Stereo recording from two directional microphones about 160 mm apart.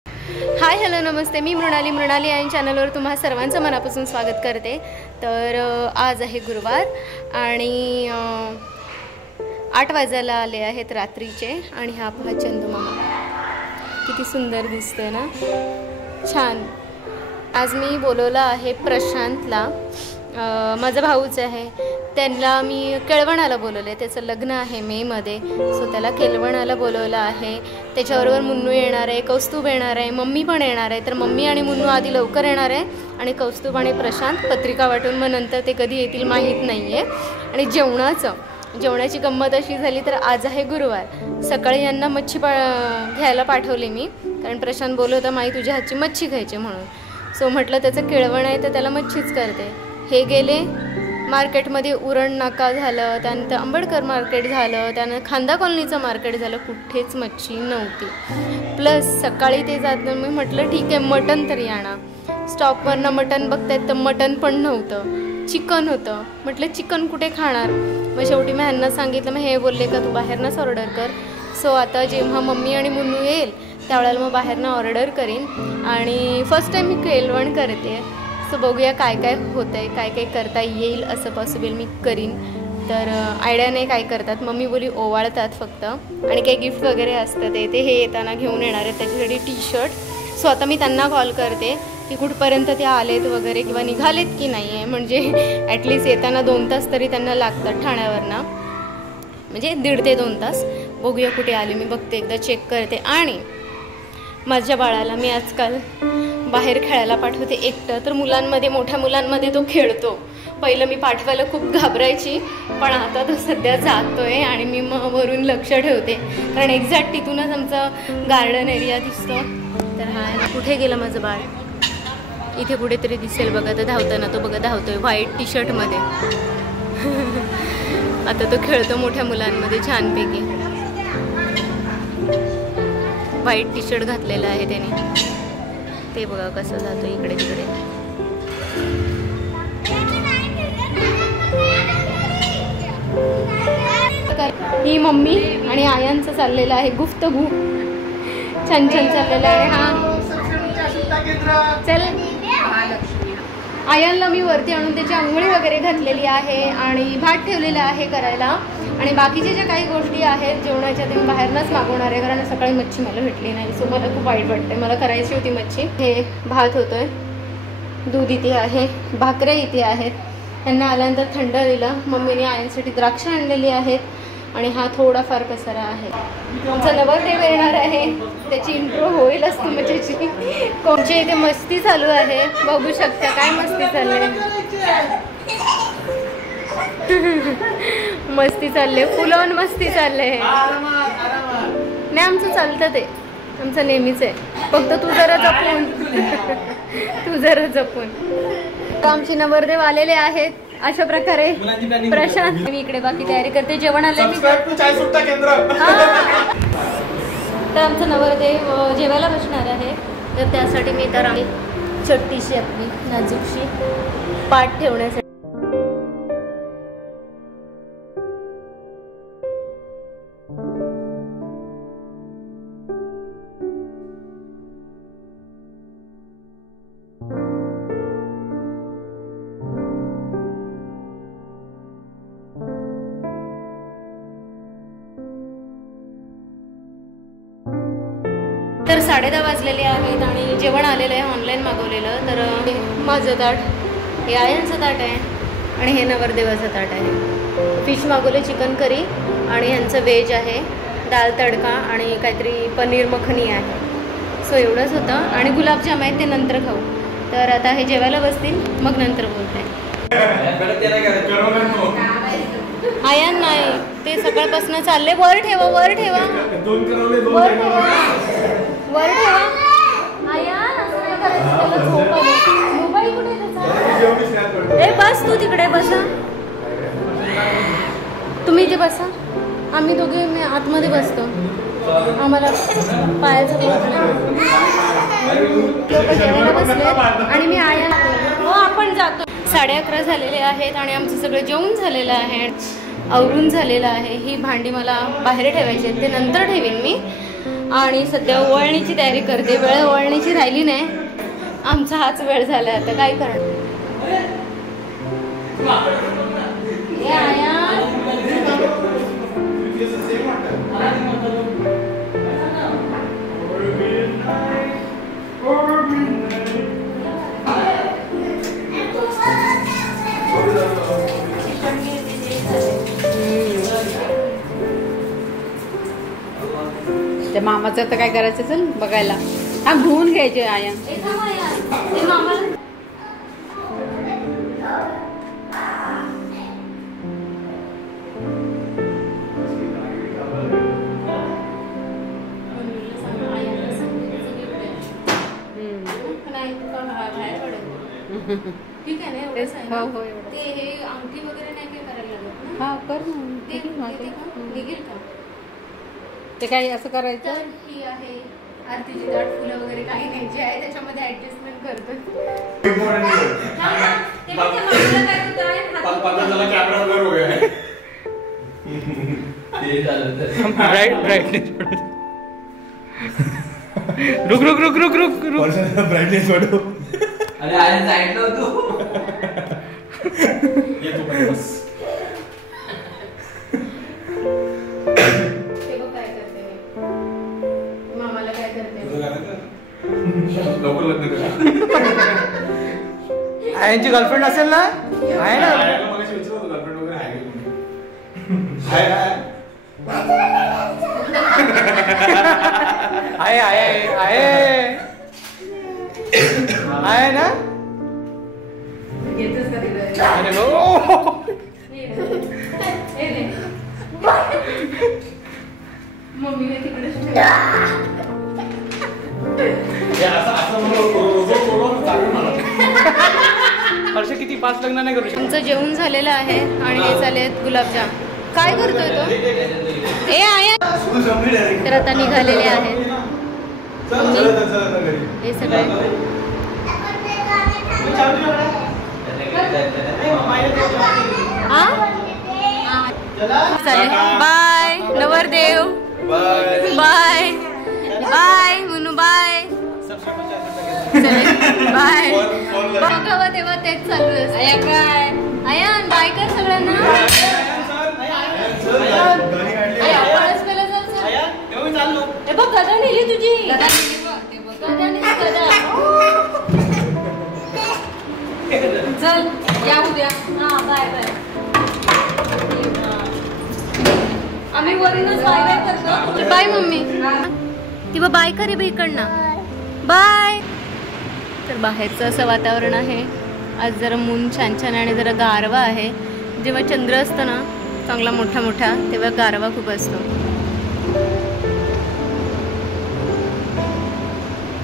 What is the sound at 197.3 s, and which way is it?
A woman's voice, 15° left (ahead or behind).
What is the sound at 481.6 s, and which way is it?
A woman's voice, 5° left (ahead or behind).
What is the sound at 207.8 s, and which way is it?
A woman's voice, 10° left (ahead or behind).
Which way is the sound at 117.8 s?
Centre (ahead or behind).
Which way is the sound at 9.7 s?
Centre (ahead or behind).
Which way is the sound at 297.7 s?
25° left (ahead or behind).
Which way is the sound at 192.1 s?
15° left (ahead or behind).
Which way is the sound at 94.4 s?
5° right (ahead or behind).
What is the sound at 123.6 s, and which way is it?
Speech, centre (ahead or behind).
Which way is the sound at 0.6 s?
5° left (ahead or behind).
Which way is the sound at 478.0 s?
10° left (ahead or behind).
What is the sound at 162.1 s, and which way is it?
A woman's voice, 10° left (ahead or behind).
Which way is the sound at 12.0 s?
20° right (ahead or behind).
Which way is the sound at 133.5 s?
Centre (ahead or behind).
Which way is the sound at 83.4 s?
Centre (ahead or behind).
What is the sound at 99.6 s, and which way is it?
Speech, centre (ahead or behind).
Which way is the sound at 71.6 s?
5° right (ahead or behind).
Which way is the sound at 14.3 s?
15° right (ahead or behind).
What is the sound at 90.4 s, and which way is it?
A woman's voice, centre (ahead or behind).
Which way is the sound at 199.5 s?
10° right (ahead or behind).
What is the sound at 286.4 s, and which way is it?
A woman's voice, 20° left (ahead or behind).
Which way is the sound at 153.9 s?
10° left (ahead or behind).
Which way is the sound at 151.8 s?
10° left (ahead or behind).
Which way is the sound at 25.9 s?
5° right (ahead or behind).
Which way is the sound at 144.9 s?
10° left (ahead or behind).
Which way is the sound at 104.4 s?
Centre (ahead or behind).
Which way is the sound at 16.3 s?
15° right (ahead or behind).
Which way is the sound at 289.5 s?
5° left (ahead or behind).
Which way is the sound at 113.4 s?
Centre (ahead or behind).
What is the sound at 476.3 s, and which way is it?
A woman's voice, centre (ahead or behind).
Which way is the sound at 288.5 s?
5° left (ahead or behind).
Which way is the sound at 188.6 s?
10° left (ahead or behind).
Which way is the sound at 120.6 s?
5° right (ahead or behind).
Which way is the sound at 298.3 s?
5° left (ahead or behind).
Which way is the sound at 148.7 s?
10° left (ahead or behind).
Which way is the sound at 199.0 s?
25° right (ahead or behind).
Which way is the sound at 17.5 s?
Centre (ahead or behind).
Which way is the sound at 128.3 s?
5° left (ahead or behind).